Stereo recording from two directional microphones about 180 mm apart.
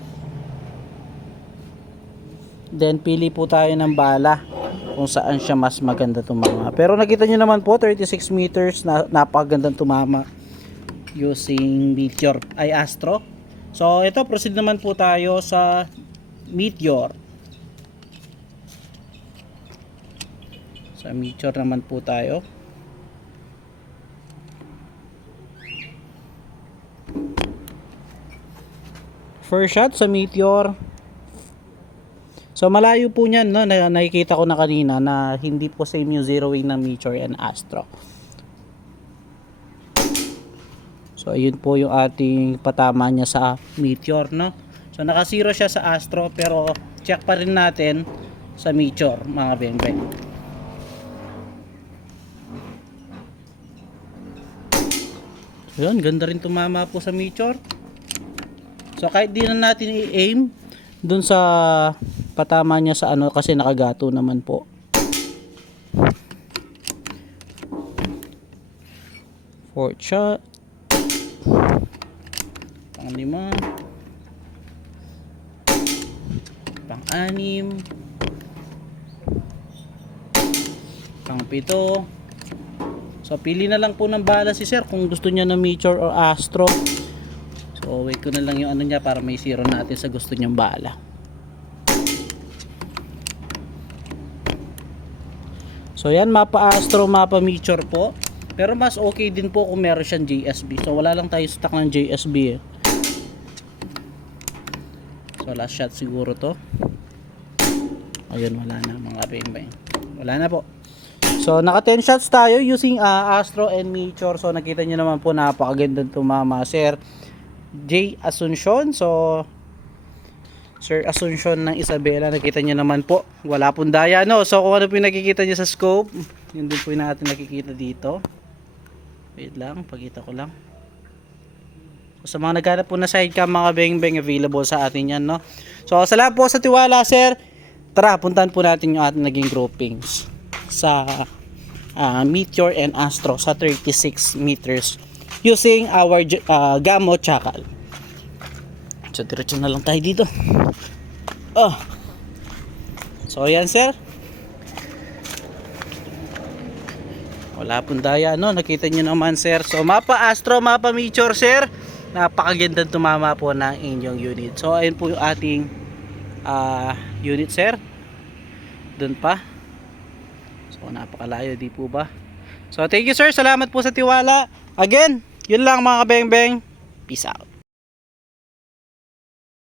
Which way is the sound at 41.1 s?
25° left (ahead or behind).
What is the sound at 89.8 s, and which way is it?
Speech, 55° left (ahead or behind).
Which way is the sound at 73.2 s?
55° left (ahead or behind).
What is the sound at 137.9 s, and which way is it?
Speech, 20° left (ahead or behind).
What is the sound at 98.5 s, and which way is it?
Speech, 60° left (ahead or behind).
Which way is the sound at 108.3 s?
40° left (ahead or behind).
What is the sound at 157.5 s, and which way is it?
Speech, 10° left (ahead or behind).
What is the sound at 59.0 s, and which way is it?
Speech, 60° left (ahead or behind).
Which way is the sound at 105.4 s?
55° left (ahead or behind).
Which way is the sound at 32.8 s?
50° left (ahead or behind).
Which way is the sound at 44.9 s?
55° left (ahead or behind).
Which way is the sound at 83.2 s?
60° left (ahead or behind).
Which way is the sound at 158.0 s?
20° left (ahead or behind).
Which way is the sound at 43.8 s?
55° left (ahead or behind).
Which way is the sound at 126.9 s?
15° right (ahead or behind).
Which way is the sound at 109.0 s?
60° left (ahead or behind).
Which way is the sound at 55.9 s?
65° left (ahead or behind).